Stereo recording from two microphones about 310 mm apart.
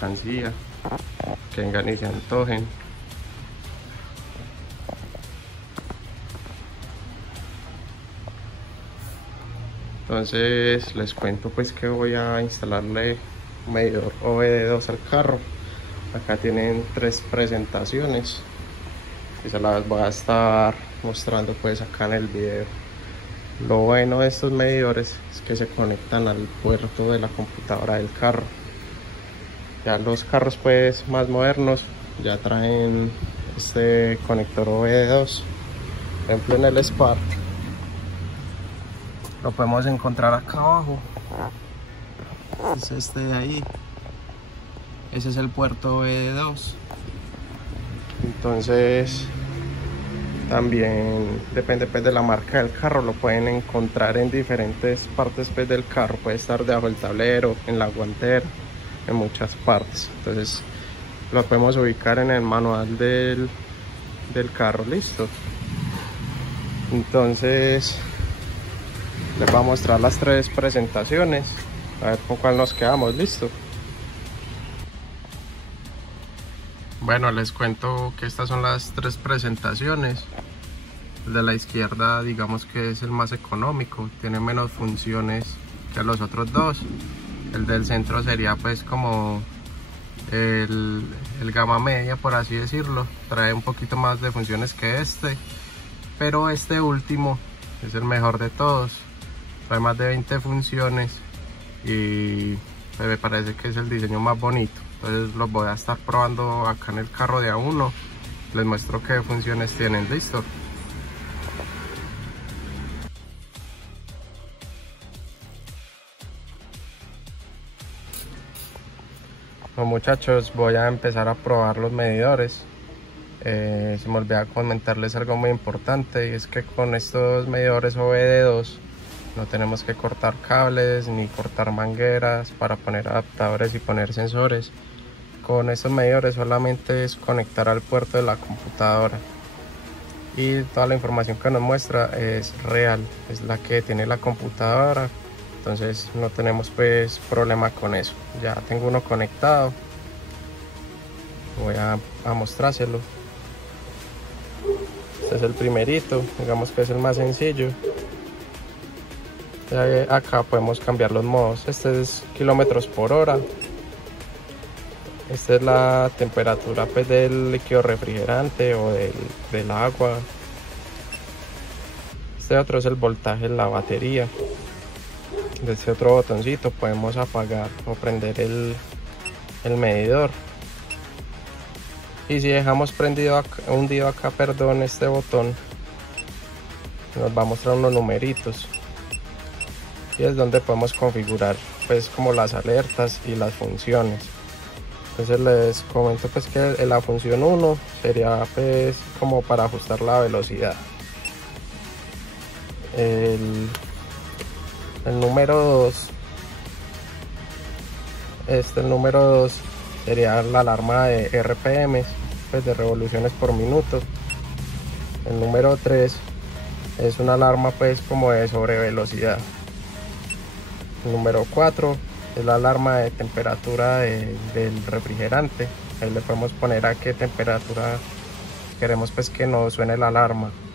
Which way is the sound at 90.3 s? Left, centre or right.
Centre.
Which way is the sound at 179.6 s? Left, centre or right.
Centre.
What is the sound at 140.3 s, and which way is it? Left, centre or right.
Speech, centre.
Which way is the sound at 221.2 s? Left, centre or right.
Centre.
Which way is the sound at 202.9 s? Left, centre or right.
Centre.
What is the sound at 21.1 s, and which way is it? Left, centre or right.
Speech, centre.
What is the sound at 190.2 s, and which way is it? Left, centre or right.
Speech, centre.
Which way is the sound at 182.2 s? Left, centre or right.
Centre.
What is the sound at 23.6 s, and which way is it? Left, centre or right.
Speech, centre.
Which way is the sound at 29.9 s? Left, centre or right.
Centre.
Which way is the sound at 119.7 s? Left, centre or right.
Centre.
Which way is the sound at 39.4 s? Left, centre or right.
Centre.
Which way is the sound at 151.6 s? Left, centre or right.
Centre.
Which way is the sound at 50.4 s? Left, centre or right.
Centre.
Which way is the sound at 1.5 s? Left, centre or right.
Centre.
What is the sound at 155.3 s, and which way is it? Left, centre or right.
Speech, centre.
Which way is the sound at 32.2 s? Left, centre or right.
Centre.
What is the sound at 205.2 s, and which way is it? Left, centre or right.
Speech, centre.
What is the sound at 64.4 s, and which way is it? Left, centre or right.
Speech, centre.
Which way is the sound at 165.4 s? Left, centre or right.
Centre.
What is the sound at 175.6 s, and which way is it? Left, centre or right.
Speech, centre.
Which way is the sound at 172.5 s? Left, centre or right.
Centre.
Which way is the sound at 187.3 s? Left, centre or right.
Centre.